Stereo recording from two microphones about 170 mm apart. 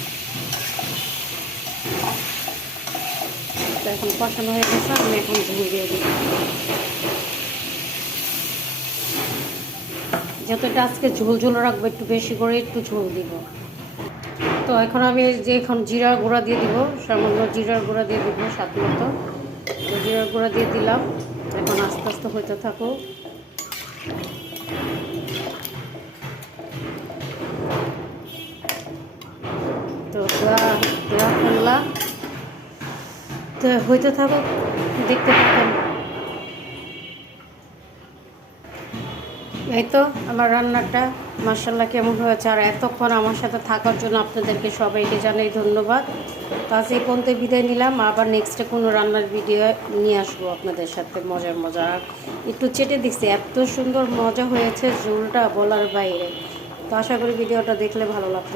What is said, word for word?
এখন কষানো হয়ে গেছে, আমি এখন ঝোল দিয়ে দিই। যেহেতু এটা আজকে ঝোল ঝোল রাখবো, একটু বেশি করে একটু ঝোল দিব। তো এখন আমি যে এখন জিরার গুঁড়া দিয়ে দিব, সামান্য জিরার গুঁড়া দিয়ে দিব স্বাদ মতো। তো জিরার গুঁড়া দিয়ে দিলাম, এখন আস্তে আস্তে হইতে থাকো। তো দেওয়া ফেললাম, তো হইতে থাকো, দেখতে থাকেন। এই তো আমার রান্নাটা মাশাআল্লাহ কেমন হয়েছে। আর এতক্ষণ আমার সাথে থাকার জন্য আপনাদেরকে সবাইকে জানাই ধন্যবাদ। তো আজ এই পর্যন্ত বিদায় নিলাম, আবার নেক্সটে কোনো রান্নার ভিডিও নিয়ে আসবো আপনাদের সাথে মজার মজা। আর একটু চেটে দেখছি, এত সুন্দর মজা হয়েছে, ঝোলটা বলার বাইরে। তো আশা করি ভিডিওটা দেখলে ভালো লাগবে।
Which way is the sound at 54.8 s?
20° right (ahead or behind).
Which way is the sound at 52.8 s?
20° right (ahead or behind).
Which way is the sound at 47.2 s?
20° right (ahead or behind).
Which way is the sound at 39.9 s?
15° right (ahead or behind).